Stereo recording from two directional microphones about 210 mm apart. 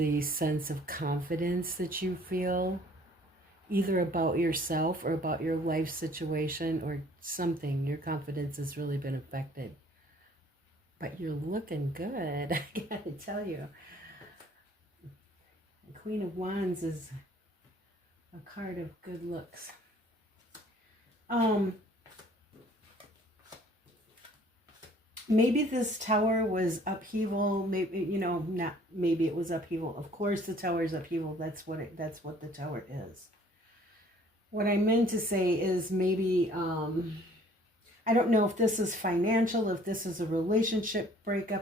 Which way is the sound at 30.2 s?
40° right (ahead or behind).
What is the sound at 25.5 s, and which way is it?
Speech, 35° right (ahead or behind).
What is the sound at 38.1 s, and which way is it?
Speech, 35° right (ahead or behind).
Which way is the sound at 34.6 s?
45° right (ahead or behind).